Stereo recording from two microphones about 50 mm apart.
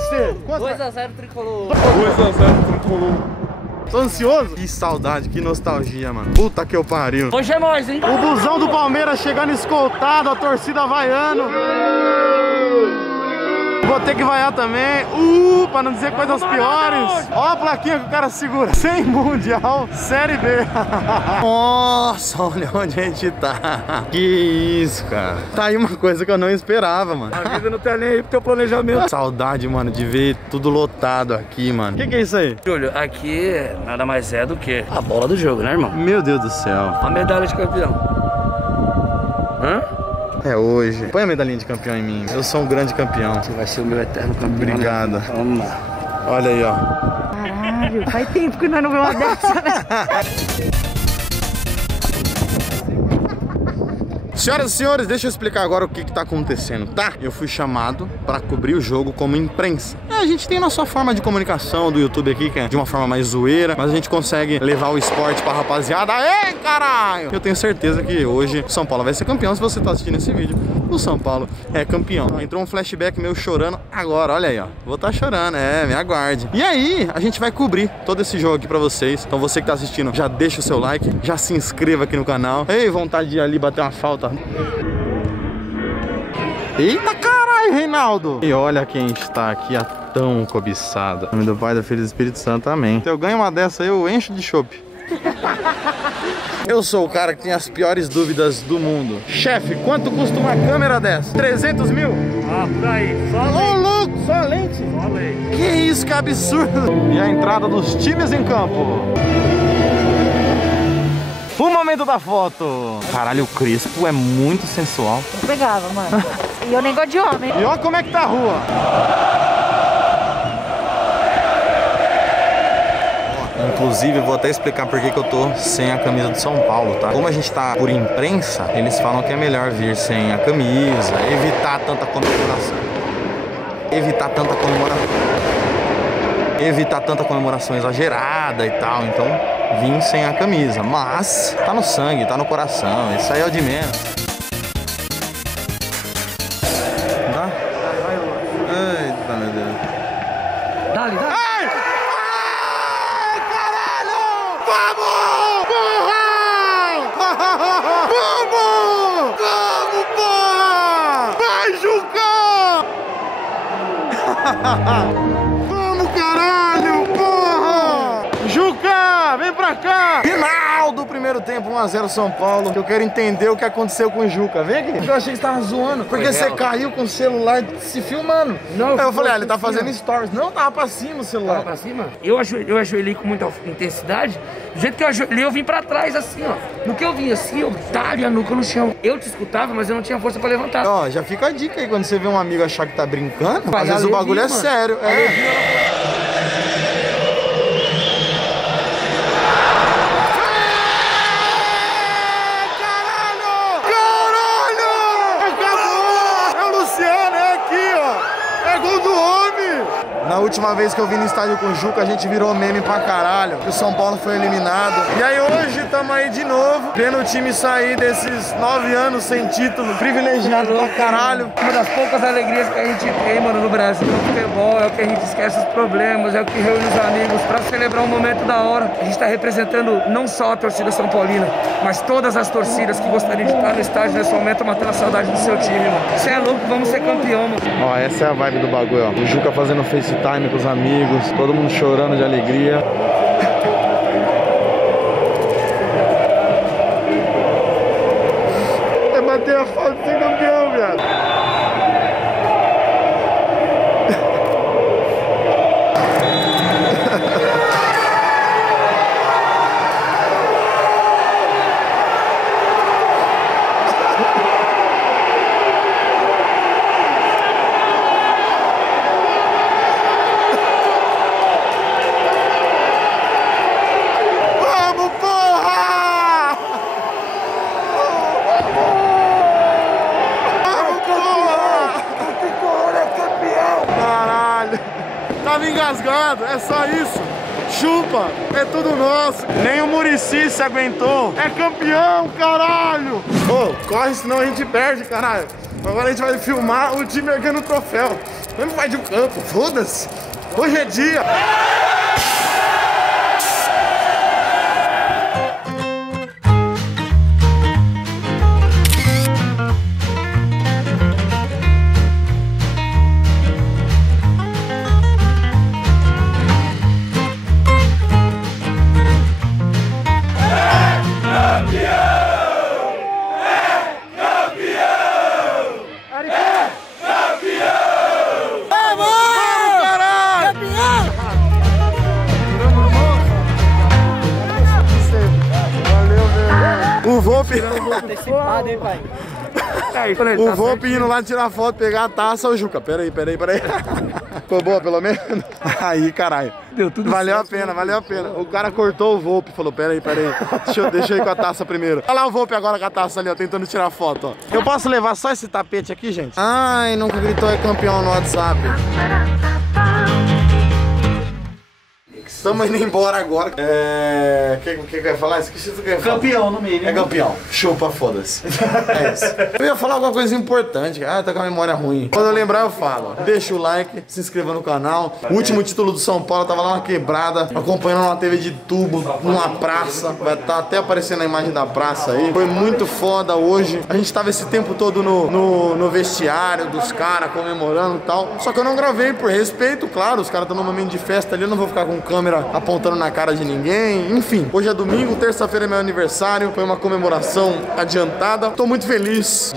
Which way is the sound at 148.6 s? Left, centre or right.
Centre.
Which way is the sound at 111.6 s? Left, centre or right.
Centre.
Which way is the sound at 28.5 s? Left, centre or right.
Centre.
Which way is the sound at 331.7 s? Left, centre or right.
Centre.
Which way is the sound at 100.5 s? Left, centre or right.
Centre.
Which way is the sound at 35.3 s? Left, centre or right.
Centre.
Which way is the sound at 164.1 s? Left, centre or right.
Centre.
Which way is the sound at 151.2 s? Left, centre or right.
Centre.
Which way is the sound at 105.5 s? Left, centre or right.
Centre.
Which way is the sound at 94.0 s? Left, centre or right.
Centre.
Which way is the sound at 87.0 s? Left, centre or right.
Centre.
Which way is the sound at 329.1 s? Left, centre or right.
Centre.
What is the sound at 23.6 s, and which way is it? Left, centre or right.
Speech, centre.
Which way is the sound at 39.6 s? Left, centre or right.
Centre.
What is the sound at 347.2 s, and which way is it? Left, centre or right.
Speech, centre.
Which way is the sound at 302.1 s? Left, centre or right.
Centre.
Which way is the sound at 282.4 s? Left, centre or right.
Centre.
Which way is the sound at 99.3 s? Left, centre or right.
Centre.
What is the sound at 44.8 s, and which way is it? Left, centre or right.
Speech, centre.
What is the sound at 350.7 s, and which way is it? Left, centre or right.
Speech, centre.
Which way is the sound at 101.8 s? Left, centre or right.
Centre.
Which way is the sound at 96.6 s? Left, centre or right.
Centre.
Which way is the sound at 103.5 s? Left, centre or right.
Centre.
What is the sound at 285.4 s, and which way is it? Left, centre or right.
A man's voice, centre.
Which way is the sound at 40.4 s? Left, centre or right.
Centre.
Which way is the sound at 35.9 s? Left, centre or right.
Centre.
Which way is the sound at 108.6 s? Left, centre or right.
Centre.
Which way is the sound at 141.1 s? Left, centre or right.
Centre.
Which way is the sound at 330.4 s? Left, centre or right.
Centre.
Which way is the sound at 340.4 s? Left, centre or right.
Centre.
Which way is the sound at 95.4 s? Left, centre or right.
Centre.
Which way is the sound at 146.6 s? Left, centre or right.
Centre.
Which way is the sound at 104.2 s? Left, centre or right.
Left.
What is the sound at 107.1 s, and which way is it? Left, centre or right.
Speech, centre.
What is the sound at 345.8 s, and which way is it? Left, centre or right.
Speech, centre.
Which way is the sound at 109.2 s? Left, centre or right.
Left.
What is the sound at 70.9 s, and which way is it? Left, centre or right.
Speech, centre.